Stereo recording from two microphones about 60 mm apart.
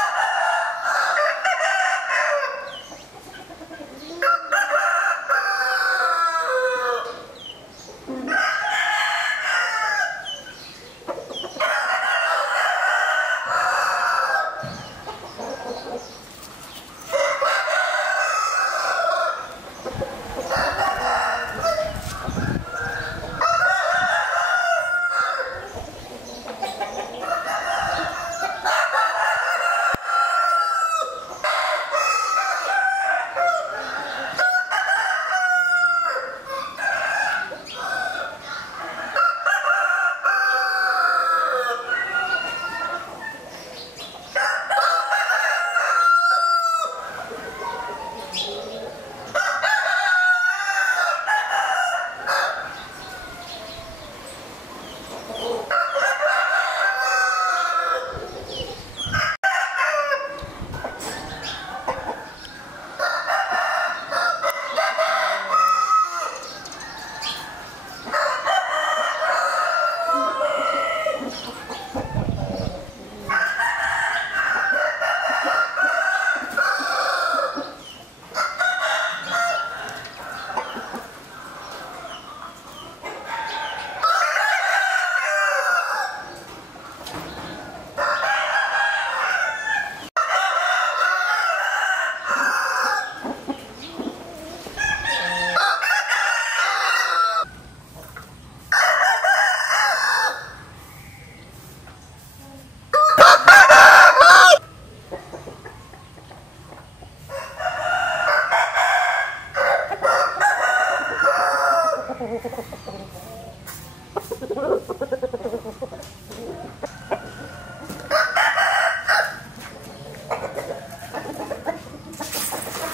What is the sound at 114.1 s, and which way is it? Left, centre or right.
Chicken, left.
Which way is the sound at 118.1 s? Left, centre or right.
Right.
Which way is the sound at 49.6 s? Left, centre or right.
Centre.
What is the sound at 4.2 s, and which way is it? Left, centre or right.
Crowing, right.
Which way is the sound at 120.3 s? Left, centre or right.
Right.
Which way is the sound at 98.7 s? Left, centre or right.
Left.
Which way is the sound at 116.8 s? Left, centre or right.
Left.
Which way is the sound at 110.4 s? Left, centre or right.
Right.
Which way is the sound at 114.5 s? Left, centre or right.
Left.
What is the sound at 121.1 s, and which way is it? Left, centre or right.
Chicken, right.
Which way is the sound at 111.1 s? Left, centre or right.
Right.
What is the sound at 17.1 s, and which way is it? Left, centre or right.
Chicken, right.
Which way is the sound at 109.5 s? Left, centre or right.
Right.